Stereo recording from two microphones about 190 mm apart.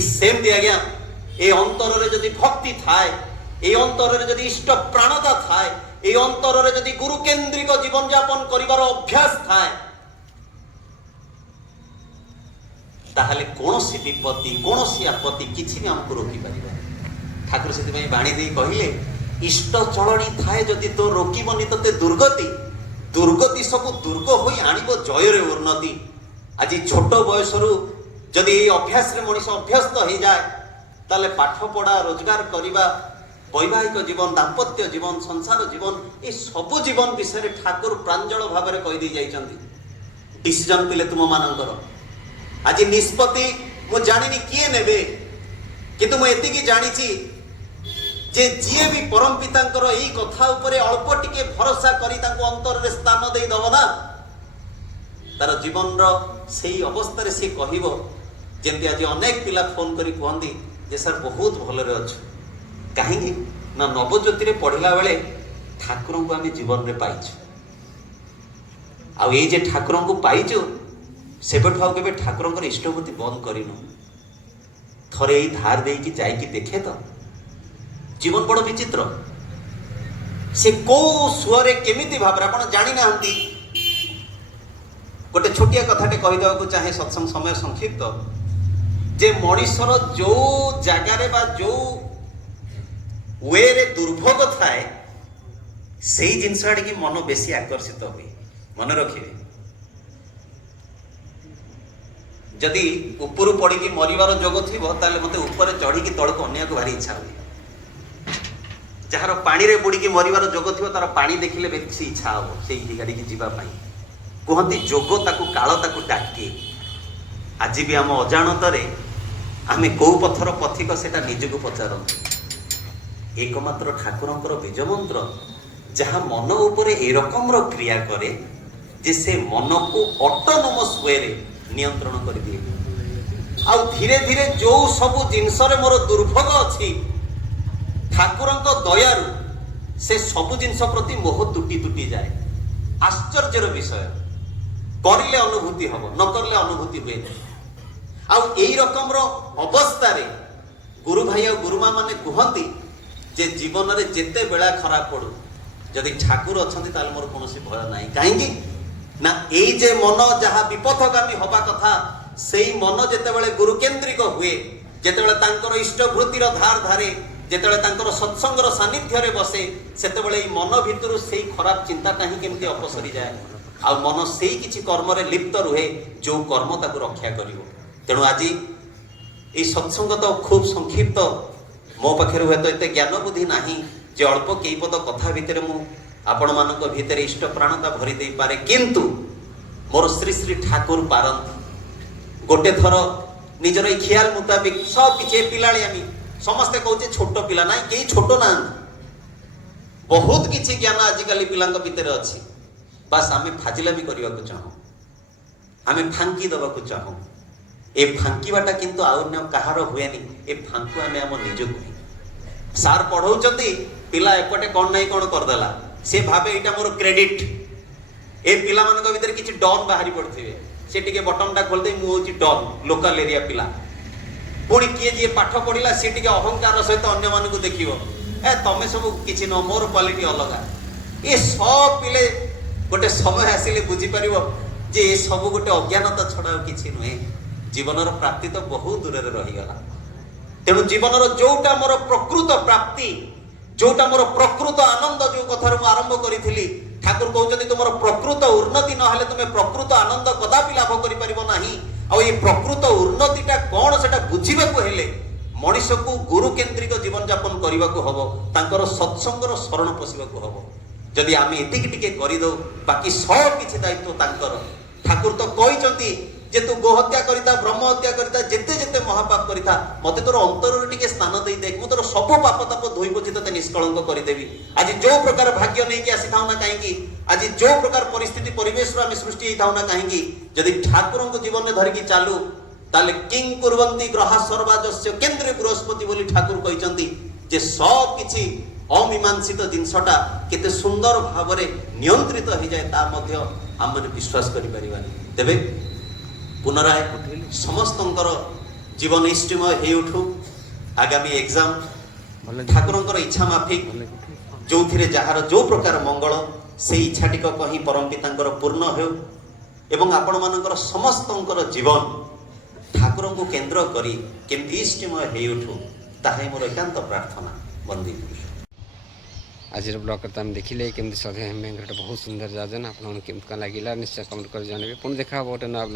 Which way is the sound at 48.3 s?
30° left (ahead or behind).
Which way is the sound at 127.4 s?
55° left (ahead or behind).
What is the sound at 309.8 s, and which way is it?
A man's voice, 30° left (ahead or behind).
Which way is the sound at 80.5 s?
25° left (ahead or behind).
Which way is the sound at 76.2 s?
30° left (ahead or behind).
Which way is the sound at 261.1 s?
30° left (ahead or behind).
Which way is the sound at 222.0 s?
30° left (ahead or behind).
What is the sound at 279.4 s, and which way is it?
Speech, 30° left (ahead or behind).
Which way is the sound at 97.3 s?
60° left (ahead or behind).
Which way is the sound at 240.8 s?
30° left (ahead or behind).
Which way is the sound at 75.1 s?
30° left (ahead or behind).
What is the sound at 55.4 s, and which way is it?
A man's voice, 30° left (ahead or behind).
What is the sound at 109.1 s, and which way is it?
A man's voice, 10° left (ahead or behind).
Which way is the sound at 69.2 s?
30° left (ahead or behind).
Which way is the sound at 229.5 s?
25° left (ahead or behind).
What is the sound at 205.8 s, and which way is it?
A man's voice, 30° left (ahead or behind).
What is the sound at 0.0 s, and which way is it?
A man's voice, 25° left (ahead or behind).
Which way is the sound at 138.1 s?
30° left (ahead or behind).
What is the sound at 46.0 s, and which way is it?
A man's voice, 25° left (ahead or behind).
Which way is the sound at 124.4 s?
25° left (ahead or behind).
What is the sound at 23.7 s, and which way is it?
A man's voice, 30° left (ahead or behind).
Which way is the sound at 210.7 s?
30° left (ahead or behind).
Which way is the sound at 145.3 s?
30° left (ahead or behind).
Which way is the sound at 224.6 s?
25° left (ahead or behind).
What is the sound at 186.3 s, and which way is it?
A man's voice, 30° left (ahead or behind).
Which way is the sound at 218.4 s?
30° left (ahead or behind).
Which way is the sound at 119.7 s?
15° left (ahead or behind).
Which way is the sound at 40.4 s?
30° left (ahead or behind).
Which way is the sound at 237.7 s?
30° left (ahead or behind).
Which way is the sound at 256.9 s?
30° left (ahead or behind).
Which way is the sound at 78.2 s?
30° left (ahead or behind).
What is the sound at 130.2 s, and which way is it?
Speech, 30° left (ahead or behind).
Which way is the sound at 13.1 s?
25° left (ahead or behind).